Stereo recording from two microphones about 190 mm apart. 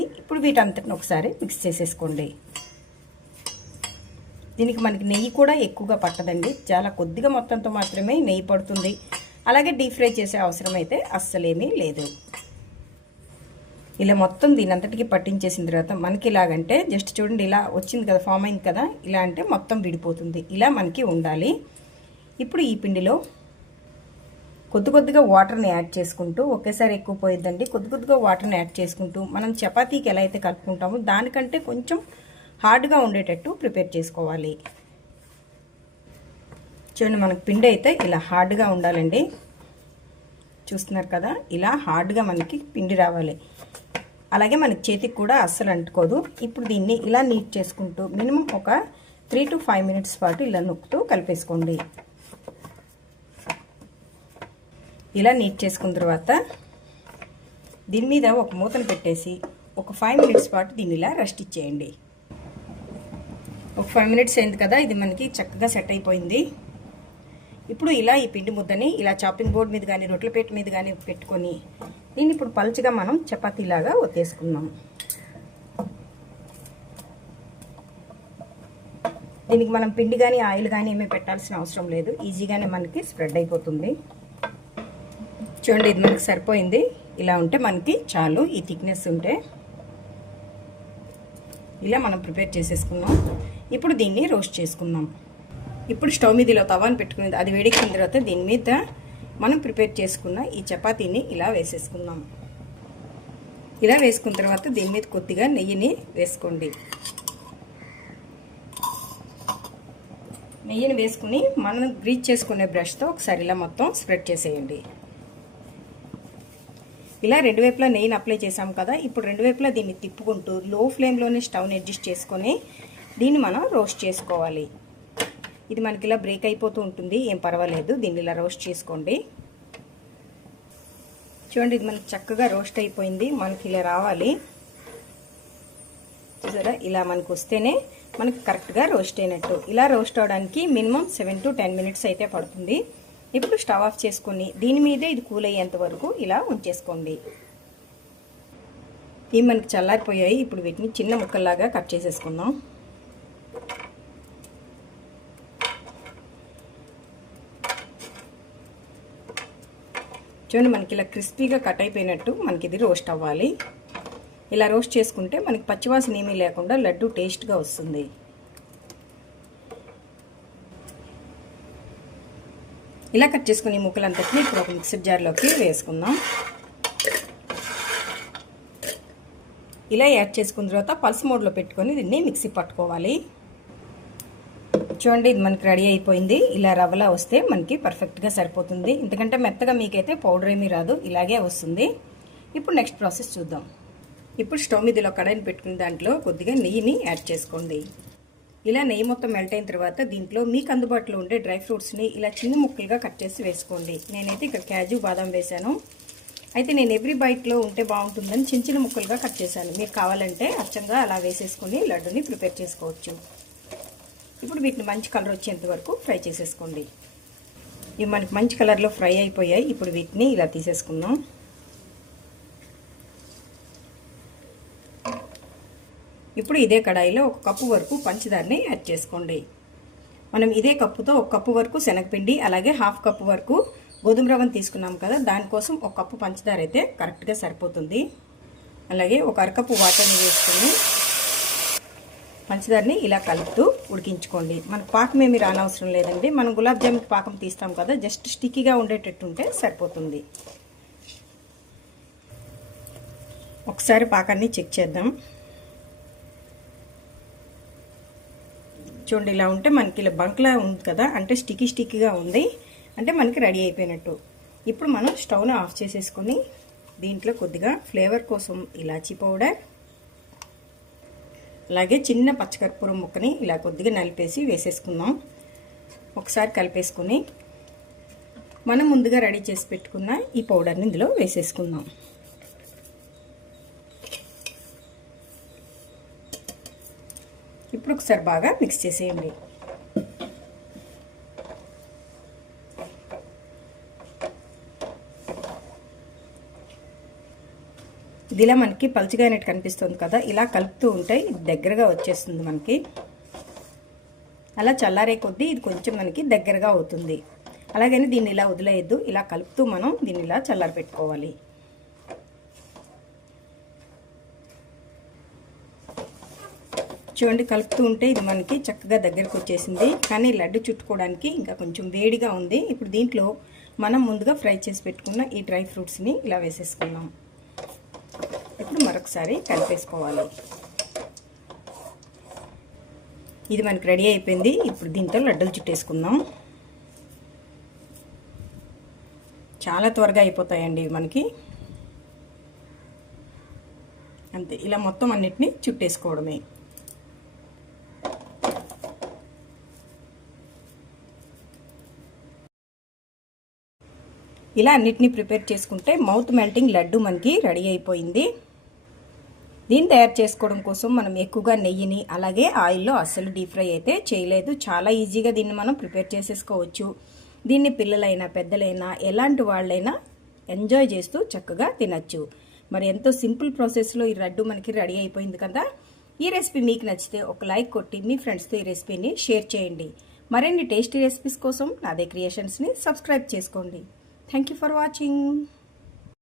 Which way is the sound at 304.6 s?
40° left (ahead or behind).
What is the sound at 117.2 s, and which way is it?
A woman's voice, 40° left (ahead or behind).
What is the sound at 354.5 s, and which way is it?
A woman's voice, 35° left (ahead or behind).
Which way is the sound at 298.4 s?
40° left (ahead or behind).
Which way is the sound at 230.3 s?
40° left (ahead or behind).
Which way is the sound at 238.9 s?
45° left (ahead or behind).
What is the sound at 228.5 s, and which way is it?
Speech, 40° left (ahead or behind).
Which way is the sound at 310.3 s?
40° left (ahead or behind).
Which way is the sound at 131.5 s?
40° left (ahead or behind).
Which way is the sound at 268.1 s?
50° left (ahead or behind).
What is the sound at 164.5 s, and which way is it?
A woman's voice, 35° left (ahead or behind).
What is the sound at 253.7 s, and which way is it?
A woman's voice, 40° left (ahead or behind).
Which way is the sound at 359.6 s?
30° left (ahead or behind).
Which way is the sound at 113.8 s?
45° left (ahead or behind).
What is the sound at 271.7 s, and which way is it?
A woman's voice, 40° left (ahead or behind).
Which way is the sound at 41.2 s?
35° left (ahead or behind).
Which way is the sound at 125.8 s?
40° left (ahead or behind).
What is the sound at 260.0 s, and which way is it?
A woman's voice, 35° left (ahead or behind).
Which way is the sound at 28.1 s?
35° left (ahead or behind).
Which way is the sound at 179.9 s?
35° left (ahead or behind).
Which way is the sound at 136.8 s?
40° left (ahead or behind).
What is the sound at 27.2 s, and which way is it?
Speech, 15° left (ahead or behind).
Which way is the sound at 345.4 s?
40° left (ahead or behind).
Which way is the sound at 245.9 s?
35° left (ahead or behind).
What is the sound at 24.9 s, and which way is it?
Speech, 25° left (ahead or behind).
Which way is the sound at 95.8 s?
40° left (ahead or behind).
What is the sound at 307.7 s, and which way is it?
Speech, 40° left (ahead or behind).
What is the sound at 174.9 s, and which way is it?
A woman's voice, 40° left (ahead or behind).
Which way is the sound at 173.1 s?
45° left (ahead or behind).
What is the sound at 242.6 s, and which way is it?
Speech, 35° left (ahead or behind).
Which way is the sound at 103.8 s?
50° left (ahead or behind).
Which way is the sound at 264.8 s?
45° left (ahead or behind).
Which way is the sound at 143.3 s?
35° left (ahead or behind).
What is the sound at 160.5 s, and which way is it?
A woman's voice, 35° left (ahead or behind).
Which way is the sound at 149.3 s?
40° left (ahead or behind).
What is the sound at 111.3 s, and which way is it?
Speech, 40° left (ahead or behind).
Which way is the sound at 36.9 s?
35° left (ahead or behind).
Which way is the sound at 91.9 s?
30° left (ahead or behind).